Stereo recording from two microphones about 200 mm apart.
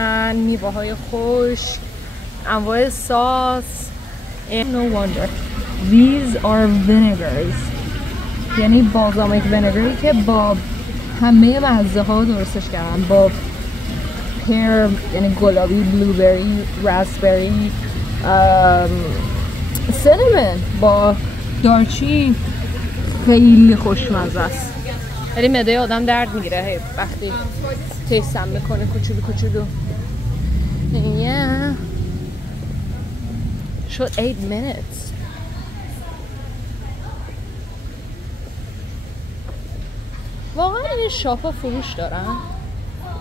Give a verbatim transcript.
میوه های خوش، انواع ساس. No wonder these are vinegars، یعنی بالزامیک وینگری که با همه مزه ها درستش کردن، با پیر یعنی گلابی، بلوبری، راسبری، سینمون، با دارچین. خیلی خوشمزه است. ولی معده آدم درد میگیره وقتی تیستم میکنه کوچولو کوچولو. Yeah. Short eight minutes. واقعا این شاپا فروش دارن؟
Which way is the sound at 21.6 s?
30° left (ahead or behind).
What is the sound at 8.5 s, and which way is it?
Speech, 15° left (ahead or behind).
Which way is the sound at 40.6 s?
20° left (ahead or behind).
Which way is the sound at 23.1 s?
15° left (ahead or behind).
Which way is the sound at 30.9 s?
20° left (ahead or behind).